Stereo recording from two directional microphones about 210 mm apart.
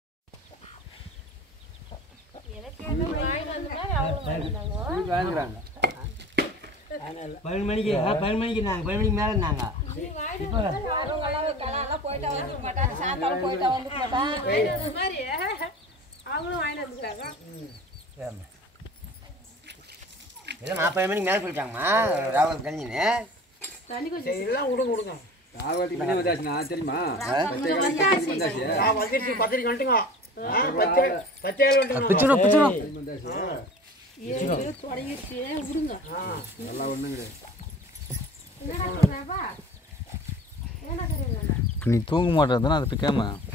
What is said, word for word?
பதினொன்று மணிக்கு பதினொன்று மணிக்கு நாங்கள் பதினொன்று மணிக்கு மேலே நாங்க இல்லைம்மா பதினொன்று மணிக்கு மேலே போயிட்டாங்கம்மா ராகுல் கஞ்சின்னு எல்லாம் விடுங்க விடுங்க ராகுலத்துக்கு முன்னே வந்தாச்சுண்ணா தெரியுமா பத்திரிக்கை வந்துட்டுங்க பிச்சுடும் பிச்சுடும் நீ தூங்க மாட்டேன் அதை பிக்காம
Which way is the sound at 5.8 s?
55° right (ahead or behind).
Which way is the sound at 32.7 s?
45° left (ahead or behind).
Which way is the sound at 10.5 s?
20° right (ahead or behind).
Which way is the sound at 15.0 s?
50° left (ahead or behind).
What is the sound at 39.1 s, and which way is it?
Speech, 35° left (ahead or behind).